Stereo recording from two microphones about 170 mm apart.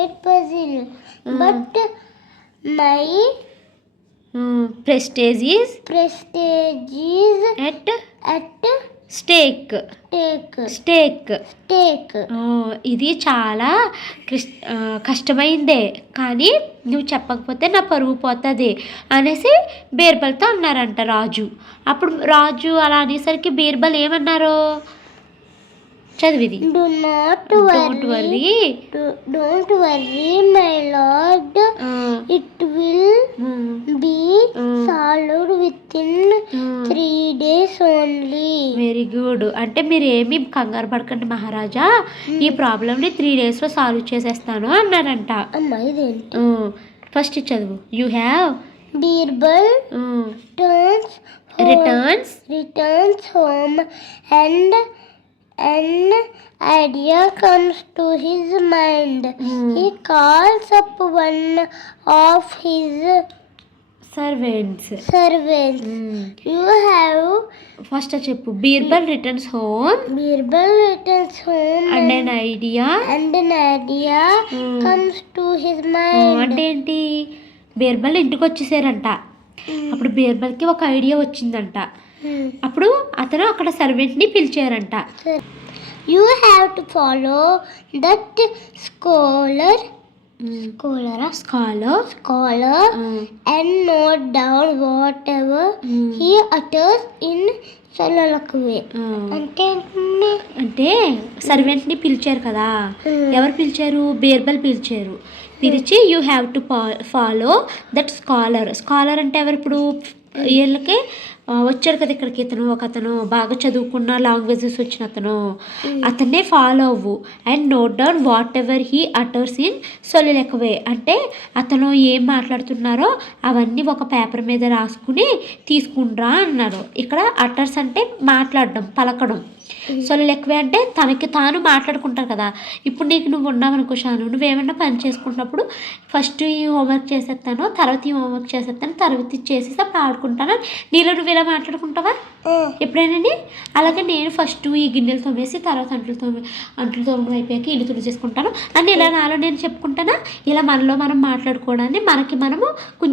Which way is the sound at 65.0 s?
90° left.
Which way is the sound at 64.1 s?
10° right (ahead or behind).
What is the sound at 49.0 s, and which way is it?
A child's voice, 70° left (ahead or behind).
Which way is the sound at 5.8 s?
75° left (ahead or behind).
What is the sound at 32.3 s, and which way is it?
A child's voice, 80° left.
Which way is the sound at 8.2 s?
75° left (ahead or behind).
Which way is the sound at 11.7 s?
90° left.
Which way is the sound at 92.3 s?
60° left (ahead or behind).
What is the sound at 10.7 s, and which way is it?
A woman's voice, centre (ahead or behind).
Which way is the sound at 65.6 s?
90° left.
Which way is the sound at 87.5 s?
65° left (ahead or behind).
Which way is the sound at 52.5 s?
70° left (ahead or behind).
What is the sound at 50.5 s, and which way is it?
Speech, 90° left.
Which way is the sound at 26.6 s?
70° left (ahead or behind).